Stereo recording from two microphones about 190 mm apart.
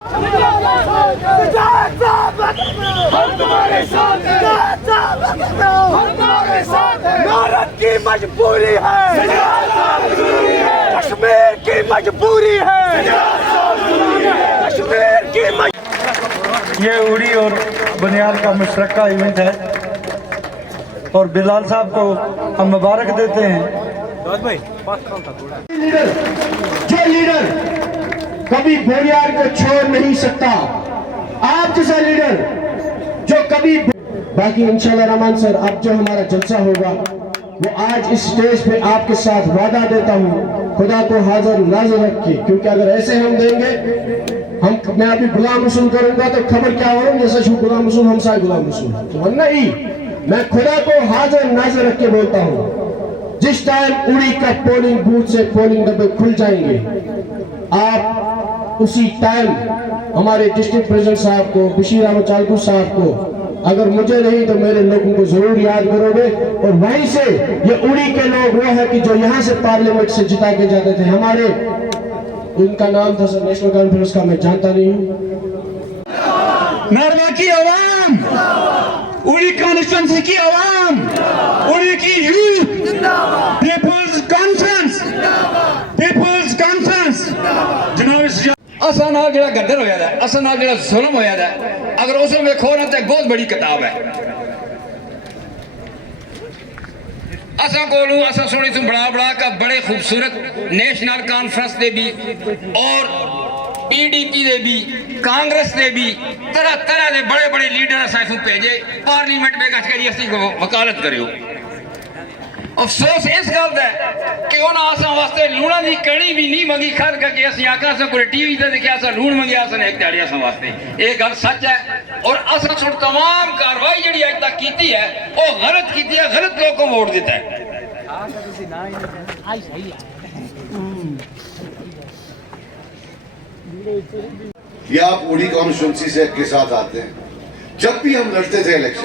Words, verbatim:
भारत की मजबूरी है, कश्मीर की मजबूरी है, कश्मीर की मजबूरी। ये उड़ी और बनियाल का मुश्तरका इवेंट है और बिलाल साहब को हम मुबारक देते हैं। लीडर जो लीडर कभी बोरियार को छोड़ नहीं सकता, आप जैसा लीडर जो कभी। बाकी इंशाल्लाह रहमान सर, अब जो हमारा जलसा होगा वो आज इस स्टेज पे आपके साथ वादा देता हूँ, खुदा को हाजिर नाजिर रख के, क्योंकि अगर ऐसे हम देंगे, हम मैं अभी गुलाम रसूल करूंगा तो खबर क्या हो, जैसे गुलाम रसूल हम सारे गुलाम रसूल तो नहीं। मैं खुदा को हाजिर नाजिर रख के बोलता हूँ, जिस टाइम उड़ी का पोलिंग बूथ से पोलिंग डब्बे खुल जाएंगे, आप उसी टाइम हमारे डिस्ट्रिक्ट प्रेसिडेंट साहब को, बशीर अहमद चालकू साहब को, अगर मुझे नहीं तो मेरे लोगों को जरूर याद करोगे। और वहीं से ये उड़ी के लोग वो है कि जो यहाँ से पार्लियामेंट से जिता के जाते थे, हमारे उनका नाम था सर, नेशनल कॉन्फ्रेंस का मैं जानता नहीं हूँ। नरवा की आवाम, उड़ी कॉन्स्टिट्यूंसी की आवाम, उड़ी की youth, peoples conference, peoples conference. जनाब असा नाल जेड़ा गद्दर होया दा, असा नाल जेड़ा जुल्म होया दा, अगर उस वेखो ना तो बहुत बड़ी किताब है। असा कोलू असा सुनी तू बड़ा बड़ा का बड़े खूबसूरत नेशनल कॉन्फ्रेंस दे भी और पीडीपी दे भी, कांग्रेस दे भी, तरह तरह के बड़े बड़े लीडर असा इथों भेजे पार्लीमेंट में कच करी असीं वकालत करियो। अफसोस इस गल का कि उन्हें असा वास्ते लूणा की कणी भी नहीं मंगी, खर करके असं आखा अस कोई टीवी से देखा असा लूण मंगया असन एक दिहाड़ी असा वास्ते, ये गल सच है। और असा सुन तमाम कार्रवाई जी अज तक की है वो गलत की है, गलत लोग को वोट दिता है। ये आप उड़ी कॉन्स्टिट्यूंसी से के साथ आते हैं, जब भी हम लड़ते थे इलेक्शन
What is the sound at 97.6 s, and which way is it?
A man's voice, 55° right (ahead or behind).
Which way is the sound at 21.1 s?
10° right (ahead or behind).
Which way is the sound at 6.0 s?
50° left (ahead or behind).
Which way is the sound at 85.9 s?
45° right (ahead or behind).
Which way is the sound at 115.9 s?
40° right (ahead or behind).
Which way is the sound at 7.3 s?
10° left (ahead or behind).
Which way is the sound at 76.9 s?
65° right (ahead or behind).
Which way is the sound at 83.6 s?
65° right (ahead or behind).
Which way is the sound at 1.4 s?
10° left (ahead or behind).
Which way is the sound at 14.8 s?
5° left (ahead or behind).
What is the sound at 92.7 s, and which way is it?
A man's voice, 45° right (ahead or behind).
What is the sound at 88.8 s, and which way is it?
A man's voice, 30° right (ahead or behind).